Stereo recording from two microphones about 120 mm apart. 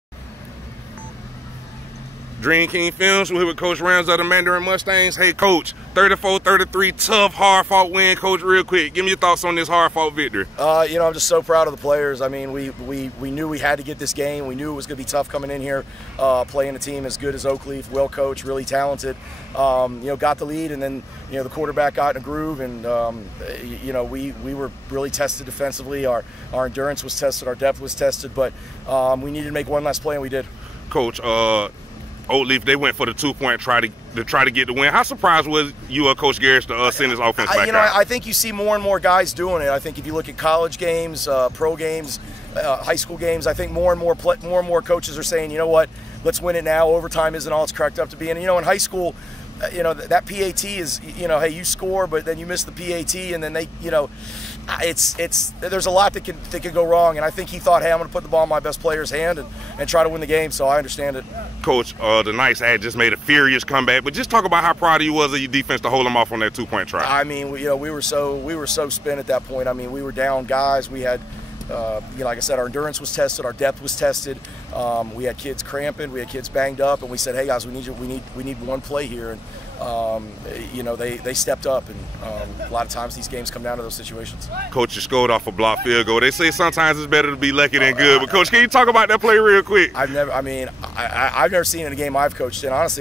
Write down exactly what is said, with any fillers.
Dream King Films, we're here with Coach Rams of the Mandarin Mustangs. Hey, Coach, thirty-four thirty-three, tough, hard-fought win. Coach, real quick, give me your thoughts on this hard-fought victory. Uh, you know, I'm just so proud of the players. I mean, we, we, we knew we had to get this game. We knew it was going to be tough coming in here, uh, playing a team as good as Oakleaf, well coached, really talented. Um, you know, got the lead, and then, you know, the quarterback got in a groove, and, um, you know, we, we were really tested defensively. Our, our endurance was tested, our depth was tested, but um, we needed to make one last play, and we did. Coach, uh, Oakleaf, they went for the two-point try to to try to get the win. How surprised was you or Coach Garris to uh, send his offense back I, you know, out? I think you see more and more guys doing it. I think if you look at college games, uh, pro games, uh, high school games, I think more and more more and more coaches are saying, you know what, let's win it now. Overtime isn't all it's cracked up to be. And you know, in high school, you know, that P A T is, you know, hey, you score, but then you miss the P A T, and then they, you know, it's it's there's a lot that can that can go wrong. And I think he thought, hey, I'm going to put the ball in my best player's hand and, and try to win the game. So I understand it. Coach, uh, the Knights had just made a furious comeback, but just talk about how proud you was of your defense to hold them off on that two-point try. I mean, we, you know, we were so we were so spent at that point. I mean, we were down guys. We had. Uh, you know, like I said, our endurance was tested, our depth was tested. Um, we had kids cramping, we had kids banged up, and we said, "Hey guys, we need you, we need we need one play here." And um, you know, they they stepped up, and um, a lot of times these games come down to those situations. Coach, you scored off a blocked field goal. They say sometimes it's better to be lucky than good, but Coach, can you talk about that play real quick? I've never, I mean, I, I, I've never seen it in a game I've coached in, honestly.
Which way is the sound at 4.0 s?
20° right (ahead or behind).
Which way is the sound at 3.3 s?
5° left (ahead or behind).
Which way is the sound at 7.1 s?
Centre (ahead or behind).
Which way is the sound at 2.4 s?
20° right (ahead or behind).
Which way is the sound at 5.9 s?
Centre (ahead or behind).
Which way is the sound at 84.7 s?
Centre (ahead or behind).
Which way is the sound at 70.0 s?
15° left (ahead or behind).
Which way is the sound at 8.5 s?
5° right (ahead or behind).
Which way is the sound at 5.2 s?
20° right (ahead or behind).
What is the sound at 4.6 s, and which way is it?
Speech, 35° right (ahead or behind).